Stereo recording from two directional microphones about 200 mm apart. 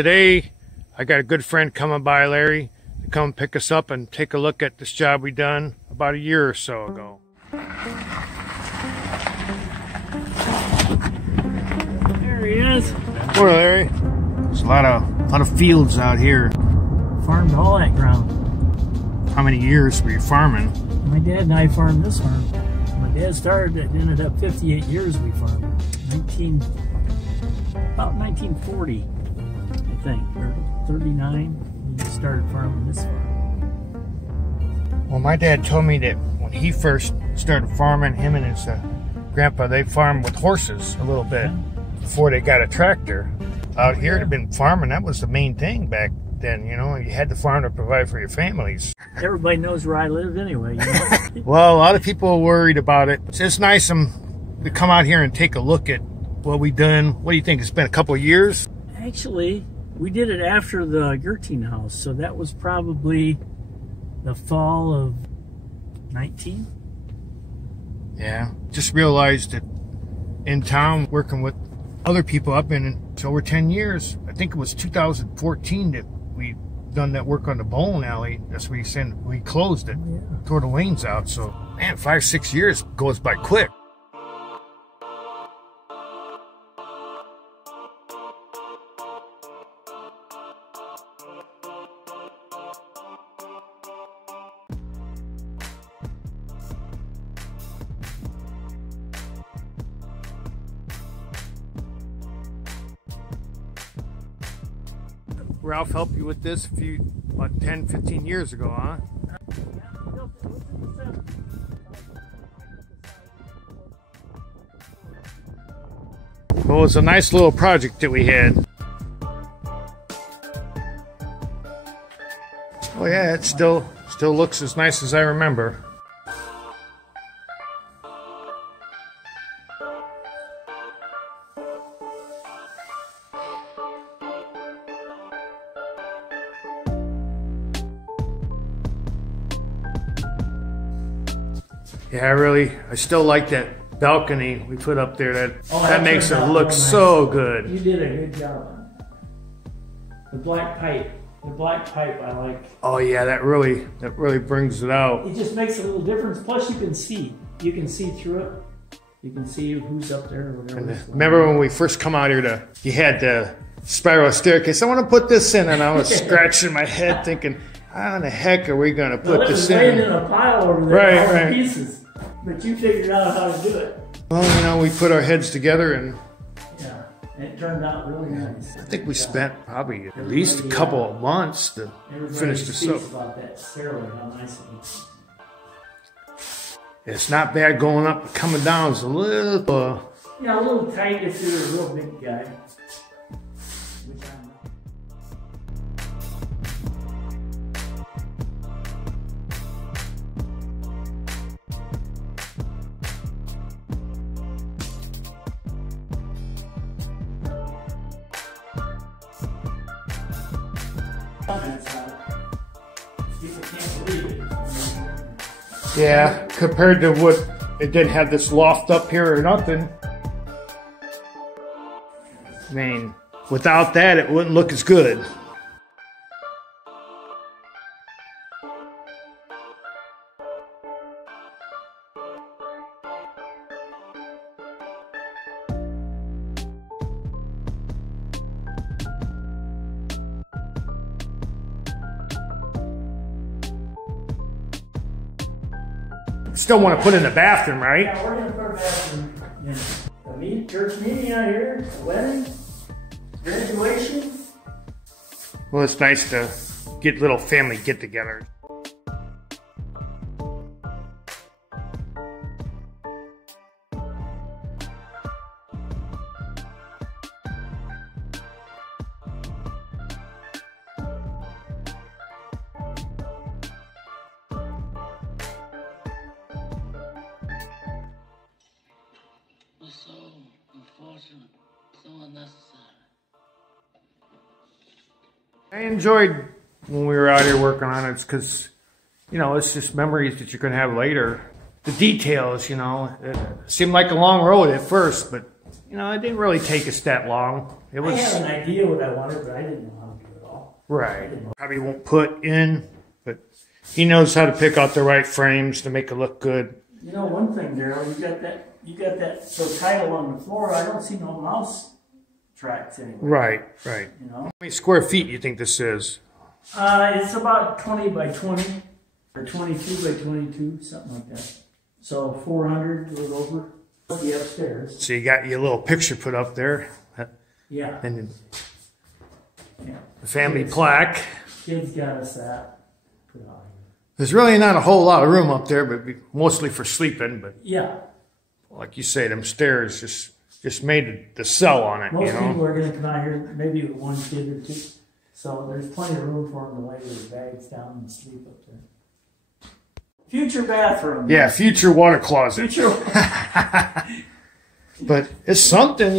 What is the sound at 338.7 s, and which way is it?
Speech, centre (ahead or behind).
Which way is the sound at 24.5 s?
Centre (ahead or behind).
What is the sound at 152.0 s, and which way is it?
Speech, 30° right (ahead or behind).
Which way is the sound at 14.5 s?
5° left (ahead or behind).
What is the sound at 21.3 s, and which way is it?
Speech, 15° right (ahead or behind).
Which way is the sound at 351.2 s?
5° right (ahead or behind).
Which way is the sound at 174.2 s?
Centre (ahead or behind).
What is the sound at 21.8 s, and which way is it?
Speech, centre (ahead or behind).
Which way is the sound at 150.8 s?
50° right (ahead or behind).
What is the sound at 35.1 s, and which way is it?
Speech, 5° right (ahead or behind).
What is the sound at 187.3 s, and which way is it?
Speech, 5° right (ahead or behind).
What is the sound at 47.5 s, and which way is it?
Speech, 10° right (ahead or behind).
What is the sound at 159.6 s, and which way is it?
Speech, 60° right (ahead or behind).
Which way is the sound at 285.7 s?
5° right (ahead or behind).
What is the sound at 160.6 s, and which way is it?
A man's voice, centre (ahead or behind).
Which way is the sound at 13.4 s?
15° right (ahead or behind).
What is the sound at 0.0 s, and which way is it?
Speech, centre (ahead or behind).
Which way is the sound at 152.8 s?
Centre (ahead or behind).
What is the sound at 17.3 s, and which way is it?
Speech, centre (ahead or behind).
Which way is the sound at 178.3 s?
Centre (ahead or behind).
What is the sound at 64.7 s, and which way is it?
Speech, 15° right (ahead or behind).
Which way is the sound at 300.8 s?
5° right (ahead or behind).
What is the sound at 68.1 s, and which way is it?
Speech, centre (ahead or behind).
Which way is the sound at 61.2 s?
15° right (ahead or behind).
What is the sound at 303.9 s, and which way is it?
Speech, centre (ahead or behind).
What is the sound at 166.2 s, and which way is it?
Speech, centre (ahead or behind).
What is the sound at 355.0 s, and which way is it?
Speech, centre (ahead or behind).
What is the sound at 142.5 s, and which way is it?
A man's voice, centre (ahead or behind).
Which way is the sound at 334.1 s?
Centre (ahead or behind).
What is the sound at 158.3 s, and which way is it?
Speech, 40° right (ahead or behind).